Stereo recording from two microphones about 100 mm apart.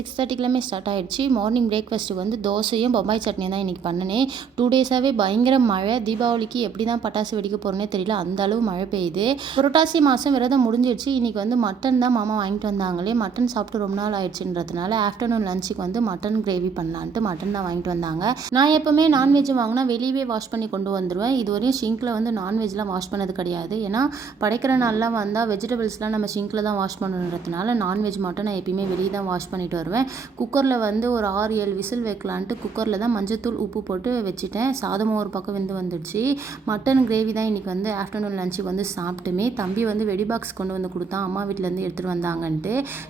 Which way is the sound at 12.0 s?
30° right (ahead or behind).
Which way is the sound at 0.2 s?
55° right (ahead or behind).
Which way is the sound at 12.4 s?
50° right (ahead or behind).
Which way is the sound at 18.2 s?
45° right (ahead or behind).